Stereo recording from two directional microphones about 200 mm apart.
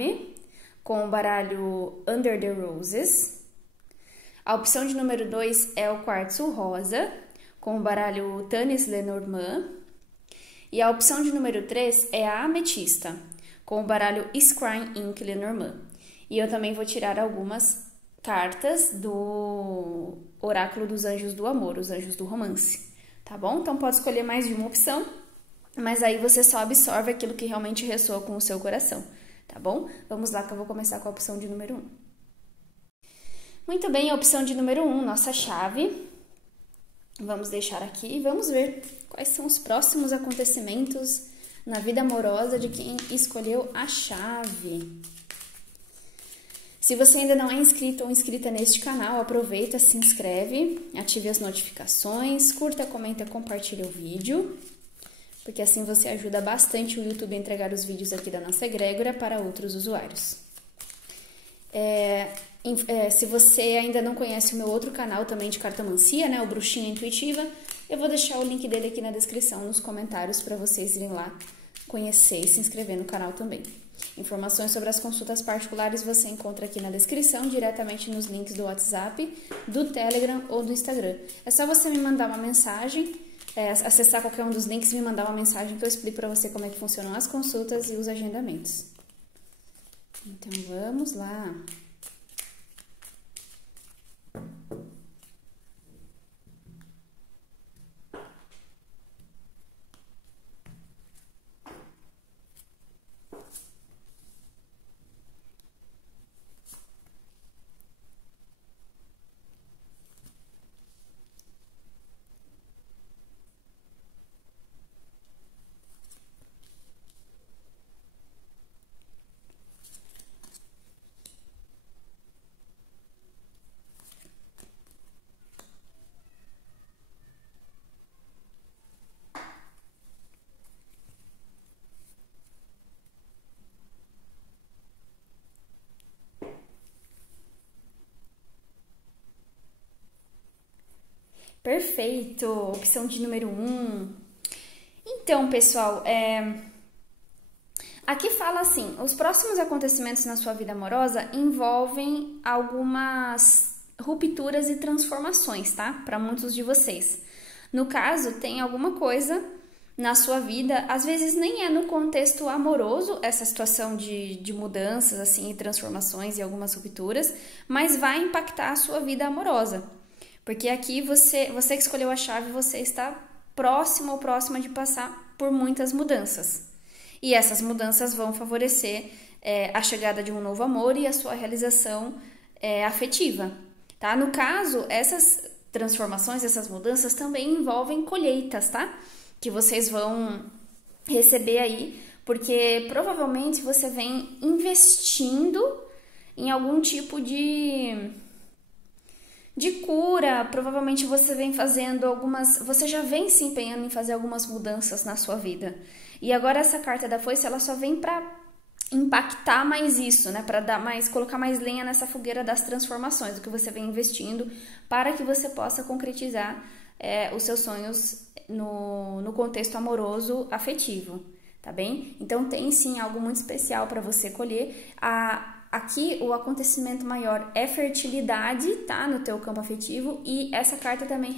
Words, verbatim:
com o baralho Under the Roses. A opção de número dois é o quartzo rosa, com o baralho Tanis Lenormand. E a opção de número três é a ametista, com o baralho Scrying Ink Lenormand. E eu também vou tirar algumas cartas do Oráculo dos Anjos do Amor, os Anjos do Romance, tá bom? Então pode escolher mais de uma opção, mas aí você só absorve aquilo que realmente ressoa com o seu coração, tá bom? Vamos lá que eu vou começar com a opção de número um. Muito bem, a opção de número um, nossa chave. Vamos deixar aqui e vamos ver quais são os próximos acontecimentos na vida amorosa de quem escolheu a chave. Se você ainda não é inscrito ou inscrita neste canal, aproveita, se inscreve, ative as notificações, curta, comenta, compartilha o vídeo, porque assim você ajuda bastante o YouTube a entregar os vídeos aqui da nossa egrégora para outros usuários. É... É, se você ainda não conhece o meu outro canal também de cartomancia, né, o Bruxinha Intuitiva, eu vou deixar o link dele aqui na descrição, nos comentários, para vocês irem lá conhecer e se inscrever no canal também. Informações sobre as consultas particulares você encontra aqui na descrição, diretamente nos links do WhatsApp, do Telegram ou do Instagram. É só você me mandar uma mensagem, é, acessar qualquer um dos links e me mandar uma mensagem que eu explico para você como é que funcionam as consultas e os agendamentos. Então, vamos lá. Perfeito! Opção de número um. Então, pessoal, é... aqui fala assim, os próximos acontecimentos na sua vida amorosa envolvem algumas rupturas e transformações, tá? Para muitos de vocês. No caso, tem alguma coisa na sua vida, às vezes nem é no contexto amoroso, essa situação de, de mudanças, assim, e transformações e algumas rupturas, mas vai impactar a sua vida amorosa. Porque aqui você, você que escolheu a chave, você está próximo ou próxima de passar por muitas mudanças. E essas mudanças vão favorecer é, a chegada de um novo amor e a sua realização é, afetiva. Tá? No caso, essas transformações, essas mudanças também envolvem colheitas, tá? Que vocês vão receber aí, porque provavelmente você vem investindo em algum tipo de... de cura, provavelmente você vem fazendo algumas, você já vem se empenhando em fazer algumas mudanças na sua vida. E agora essa carta da foice, ela só vem para impactar mais isso, né? Para dar mais, colocar mais lenha nessa fogueira das transformações, do que você vem investindo, para que você possa concretizar é, os seus sonhos no, no contexto amoroso afetivo, tá bem? Então tem sim algo muito especial para você colher. A Aqui o acontecimento maior é fertilidade, tá? No teu campo afetivo, e essa carta também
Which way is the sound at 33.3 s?
5° left (ahead or behind).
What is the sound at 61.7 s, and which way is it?
A woman's voice, 20° left (ahead or behind).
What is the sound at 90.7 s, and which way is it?
A woman's voice, 25° left (ahead or behind).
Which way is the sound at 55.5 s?
20° left (ahead or behind).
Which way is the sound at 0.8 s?
10° left (ahead or behind).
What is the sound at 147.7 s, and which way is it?
A woman's voice, 5° left (ahead or behind).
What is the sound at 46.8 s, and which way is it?
A woman's voice, 25° left (ahead or behind).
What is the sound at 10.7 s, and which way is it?
A woman's voice, centre (ahead or behind).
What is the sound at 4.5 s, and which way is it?
A woman's voice, centre (ahead or behind).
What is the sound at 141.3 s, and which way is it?
A woman's voice, 10° left (ahead or behind).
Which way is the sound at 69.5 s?
20° left (ahead or behind).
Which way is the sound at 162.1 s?
5° right (ahead or behind).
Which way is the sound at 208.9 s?
Centre (ahead or behind).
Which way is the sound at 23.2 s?
5° left (ahead or behind).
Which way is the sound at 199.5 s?
10° left (ahead or behind).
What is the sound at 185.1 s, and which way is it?
A woman's voice, centre (ahead or behind).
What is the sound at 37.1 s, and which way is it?
A woman's voice, centre (ahead or behind).